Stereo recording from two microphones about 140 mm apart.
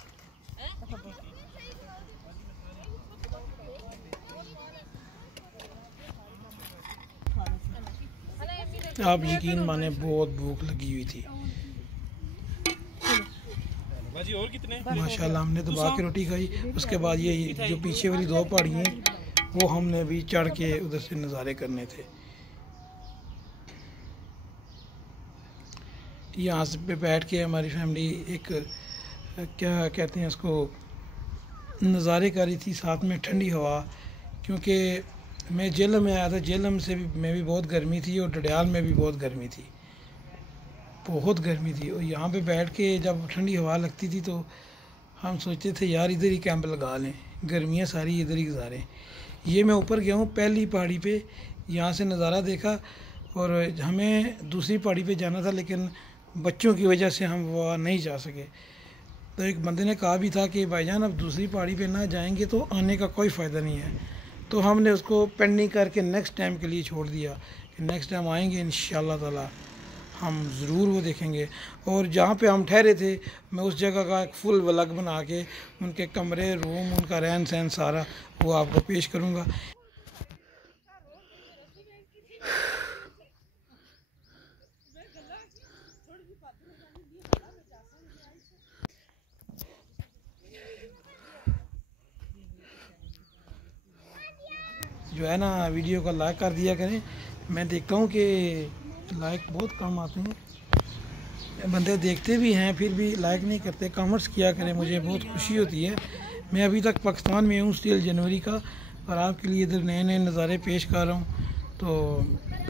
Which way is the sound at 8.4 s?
90° left.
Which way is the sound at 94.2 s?
75° right (ahead or behind).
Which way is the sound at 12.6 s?
55° left (ahead or behind).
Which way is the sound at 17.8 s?
5° right (ahead or behind).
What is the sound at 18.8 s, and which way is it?
Speech, 35° left (ahead or behind).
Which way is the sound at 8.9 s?
Centre (ahead or behind).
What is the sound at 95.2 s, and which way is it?
Speech, 5° right (ahead or behind).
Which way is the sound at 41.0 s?
Centre (ahead or behind).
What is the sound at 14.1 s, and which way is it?
Speech, 60° left (ahead or behind).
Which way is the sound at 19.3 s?
30° left (ahead or behind).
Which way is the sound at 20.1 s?
Centre (ahead or behind).